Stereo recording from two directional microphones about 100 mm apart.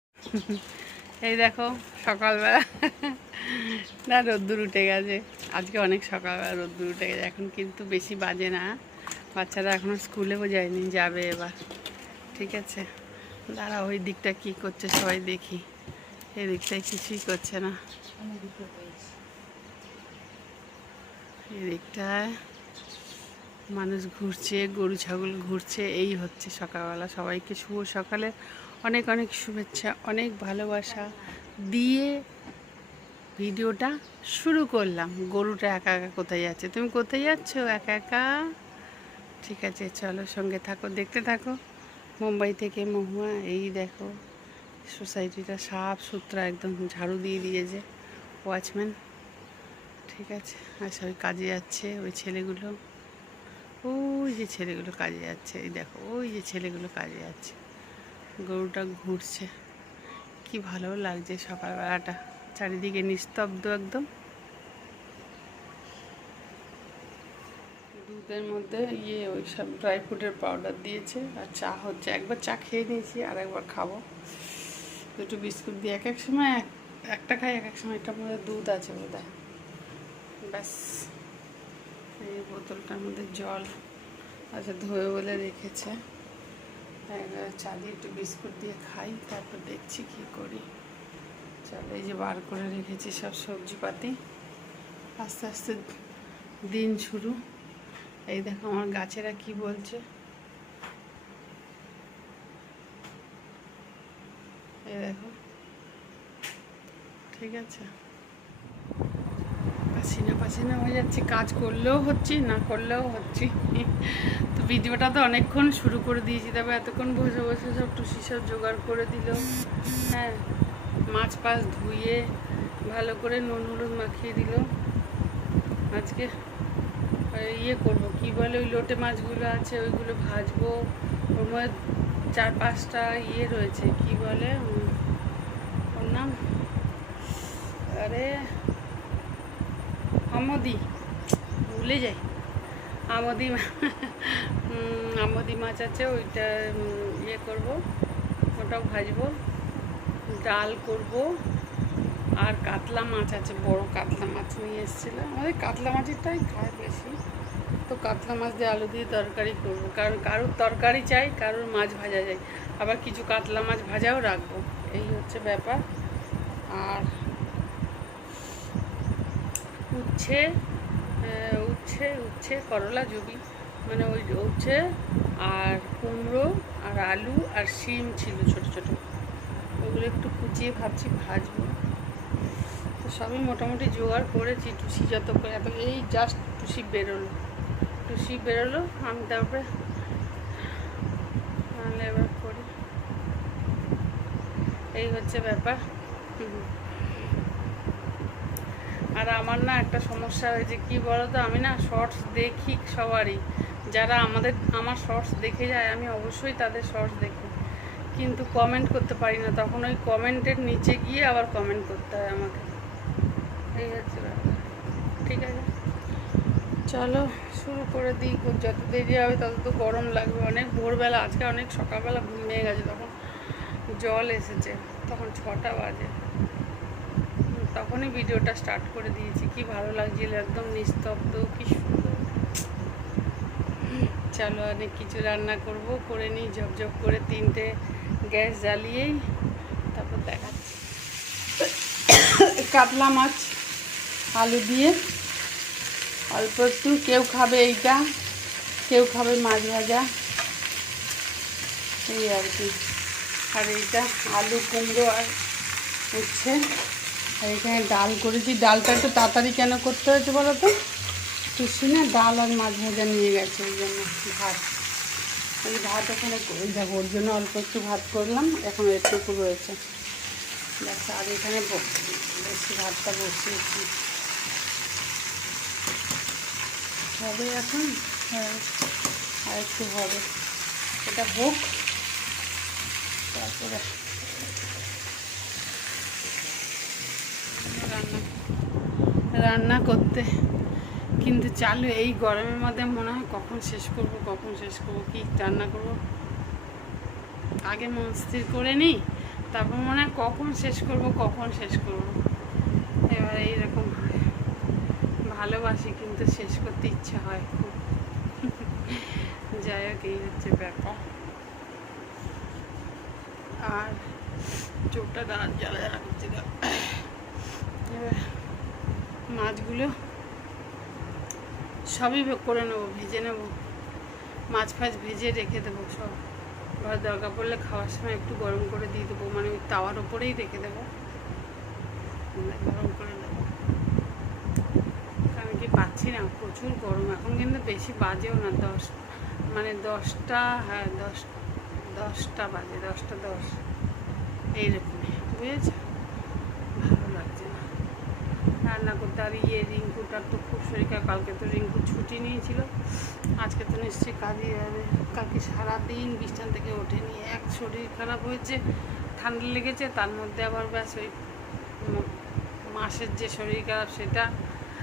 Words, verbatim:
এই দেখো সকালবেলা না রোদ্দুর উঠে গেছে, আজকে অনেক সকালবেলা রোদ্দুর উঠে গেছে। এখন কিন্তু বেশি বাজে না, বাচ্চারা এখনও স্কুলেও যায়নি, যাবে এবার। ঠিক আছে, দাঁড়া ওই দিকটা কী করছে সবাই দেখি। এই দিকটায় কিছুই করছে না, এই দিকটায় মানুষ ঘুরছে, গরু ছাগল ঘুরছে। এই হচ্ছে সকালবেলা। সবাইকে শুভ সকালে অনেক অনেক শুভেচ্ছা, অনেক ভালোবাসা দিয়ে ভিডিওটা শুরু করলাম। গরুটা একা একা কোথায় যাচ্ছে? তুমি কোথায় যাচ্ছ একা একা? ঠিক আছে, চলো সঙ্গে থাকো, দেখতে থাকো। মুম্বাই থেকে মহুয়া। এই দেখো সোসাইটিটা সাফ সুতরা, একদম ঝাড়ু দিয়ে দিয়েছে ওয়াচম্যান। ঠিক আছে, আর সবাই কাজে যাচ্ছে। ওই ছেলেগুলো, ওই যে ছেলেগুলো কাজে যাচ্ছে, এই দেখো ওই যে ছেলেগুলো কাজে যাচ্ছে। গরুটা ঘুরছে, কি ভালো লাগছে সকালবেলাটা, চারিদিকে নিস্তব্ধ একদম। দুধের মধ্যে ইয়ে ওই সব ড্রাই ফ্রুটের পাউডার দিয়েছে, আর চা হচ্ছে। একবার চা খেয়ে নিয়েছি, আর একবার খাবো। দুটো বিস্কুট দিয়ে এক এক সময় একটা খাই, এক এক সময় এটার মধ্যে দুধ আছে বোধ হয়। ব্যাস, এই বোতলটার মধ্যে জল আচ্ছা ধোয়ে বলে রেখেছে। চা দিয়ে একটু বিস্কুট দিয়ে খাই, তারপর দেখছি কি করি। চলো, এই যে বার করে রেখেছি সব সবজিপাতি। আস্তে আস্তে দিন শুরু। এই দেখো আমার গাছেরা কি বলছে। এই দেখো, ঠিক আছে, পাসিনা পাসিনা হয়ে যাচ্ছে। কাজ করলেও হচ্ছি, না করলেও হচ্ছি। তো ভিডিওটা তো অনেকক্ষণ শুরু করে দিয়েছি, তবে এতক্ষণ বসে বসে সব টুসি সব জোগাড় করে দিল। হ্যাঁ, মাছ পাছ ধুয়ে ভালো করে নুন হলুদ মাখিয়ে দিল। আজকে ইয়ে করবো, কি বলে, ওই লোটে মাছগুলো আছে ওইগুলো ভাজবো। ওর মধ্যে চার পাঁচটা ইয়ে রয়েছে, কি বলে ওর নাম, আরে আমদি, ভুলে যাই, আমদি আমদি মাছ আছে, ওইটা ইয়ে করবো, ওটাও ভাজবো। ডাল করব, আর কাতলা মাছ আছে, বড় কাতলা মাছ নিয়ে এসেছিলাম। আমাদের কাতলা মাছেরটাই খায় বেশি, তো কাতলা মাছ দিয়ে আলু দিয়ে তরকারি করবো। কারণ কারোর তরকারি চাই, কারোর মাছ ভাজা যায়, আবার কিছু কাতলা মাছ ভাজাও রাখবো। এই হচ্ছে ব্যাপার। আর উচ্ছে উচ্ছে উচ্ছে করলা জবি, মানে ওই উচ্ছে আর কুমড়ো আর আলু আর শিম ছিল ছোট ছোট, ওগুলো একটু কুচিয়ে ভাবছি ভাজবো। তো সবই মোটামুটি জোগাড় করেছি। টুসি যত করে এত, এই জাস্ট টুসি বেরোলো টুসি বেরোলো আমি তারপরে এবার করি। এই হচ্ছে ব্যাপার। আর আমার না একটা সমস্যা হয়েছে কি বলতো, আমি না শর্টস দেখি সবারই, যারা আমাদের আমার শর্টস দেখে যায় আমি অবশ্যই তাদের শর্টস দেখি, কিন্তু কমেন্ট করতে পারি না। তখন ওই কমেন্টের নিচে গিয়ে আবার কমেন্ট করতে হয় আমাকে, এই হচ্ছে ব্যাপার। ঠিক আছে, চলো শুরু করে দিই। যত দেরি হবে তত তো গরম লাগবে অনেক। ভোরবেলা আজকে অনেক সকালবেলা ঘুম ভেঙে গেছে, তখন জল এসেছে, তখন ছটা বাজে, তখনই ভিডিওটা স্টার্ট করে দিয়েছি। কি ভালো লাগছিল, একদম নিস্তব্ধ, কি সুন্দর। চলো অনেক কিছু রান্না করব, করে নিই ঝপঝপ করে, তিনটে গ্যাস জ্বালিয়েই তারপর দেখাচ্ছি। কাতলা মাছ আলু দিয়ে অল্প একটু, কেউ খাবে এইটা, কেউ খাবে মাছ ভাজা, এই আর কি। আর এইটা আলু কুমড়ো আর উচ্ছে। আর এখানে ডাল করেছি। ডালটা একটু তাড়াতাড়ি কেন করতে হয়েছে বলো তো, টুসি না ডাল আর মাছ ভাজা নিয়ে গেছে, ওই জন্য ভাত, ওই ভাত এখানে করে দেখো, ওর জন্য অল্প একটু ভাত করলাম, এখন একটুকু রয়েছে ব্যাস। আর এখানে বেশি ভাতটা বসিয়েছি, হবে এখন, হ্যাঁ আর একটু হবে, এটা হোক তারপরে রান্না রান্না করতে। কিন্তু চালু এই গরমের মধ্যে মনে হয় কখন শেষ করব কখন শেষ করব কি রান্না করব, আগে মন স্থির করে নিই, তারপর মনে হয় কখন শেষ করব কখন শেষ করব। এবার এইরকম হয়, ভালোবাসি কিন্তু শেষ করতে ইচ্ছা হয় খুব। যাই হোক, এই হচ্ছে ব্যাপার। আর চোখটা রাত জ্বালা জ্বালা করছে। এবার মাছগুলো সবই করে নেবো, ভেজে নেবো, মাছ ফাছ ভেজে রেখে দেবো সব। ঘর দরকার পড়লে খাওয়ার সময় একটু গরম করে দিয়ে দেবো, মানে ওই তাওয়ার ওপরেই রেখে দেবো, গরম করে দেবো। আমি কি পাচ্ছি না, প্রচুর গরম এখন, কিন্তু বেশি বাজেও না, দশ মানে দশটা, হ্যাঁ দশ দশটা বাজে, দশটা দশ এইরকমই, বুঝেছো? ভালো লাগছে না রান্না করতে। আর ইয়ে রিঙ্কুটার তো খুব শরীর খারাপ, কালকে তো রিঙ্কু ছুটি নিয়েছিল, আজকে তো নিশ্চয়ই কাজে যাবে। কালকে সারাদিন বিছানা থেকে ওঠেনি, এক শরীর খারাপ হয়েছে, ঠান্ডা লেগেছে, তার মধ্যে আবার ব্যাস ওই মাসের যে শরীর খারাপ সেটা,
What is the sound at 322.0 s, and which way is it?
Speech, 5° right (ahead or behind).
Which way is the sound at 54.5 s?
5° right (ahead or behind).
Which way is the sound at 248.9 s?
5° right (ahead or behind).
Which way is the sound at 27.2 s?
25° right (ahead or behind).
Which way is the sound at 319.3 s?
Centre (ahead or behind).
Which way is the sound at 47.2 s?
10° right (ahead or behind).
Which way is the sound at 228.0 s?
10° right (ahead or behind).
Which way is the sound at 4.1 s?
20° right (ahead or behind).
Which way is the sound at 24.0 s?
5° right (ahead or behind).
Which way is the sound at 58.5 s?
5° left (ahead or behind).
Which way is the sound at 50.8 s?
5° right (ahead or behind).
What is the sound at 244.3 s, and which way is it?
Speech, 5° right (ahead or behind).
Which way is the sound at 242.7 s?
10° right (ahead or behind).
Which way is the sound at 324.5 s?
Centre (ahead or behind).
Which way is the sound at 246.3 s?
5° right (ahead or behind).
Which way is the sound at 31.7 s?
5° right (ahead or behind).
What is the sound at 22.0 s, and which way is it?
Speech, 5° left (ahead or behind).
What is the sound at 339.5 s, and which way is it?
Speech, 15° right (ahead or behind).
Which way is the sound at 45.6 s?
Centre (ahead or behind).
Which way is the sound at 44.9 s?
5° right (ahead or behind).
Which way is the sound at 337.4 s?
15° right (ahead or behind).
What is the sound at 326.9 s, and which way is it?
Speech, 15° right (ahead or behind).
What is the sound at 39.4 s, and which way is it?
Speech, 5° right (ahead or behind).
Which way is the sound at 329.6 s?
10° right (ahead or behind).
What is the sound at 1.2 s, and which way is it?
Speech, 15° right (ahead or behind).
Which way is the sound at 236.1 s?
5° right (ahead or behind).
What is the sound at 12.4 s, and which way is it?
Speech, 10° right (ahead or behind).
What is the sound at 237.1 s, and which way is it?
Speech, 10° right (ahead or behind).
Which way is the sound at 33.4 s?
15° right (ahead or behind).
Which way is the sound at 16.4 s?
5° right (ahead or behind).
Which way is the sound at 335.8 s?
20° right (ahead or behind).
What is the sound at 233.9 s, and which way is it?
Speech, 5° right (ahead or behind).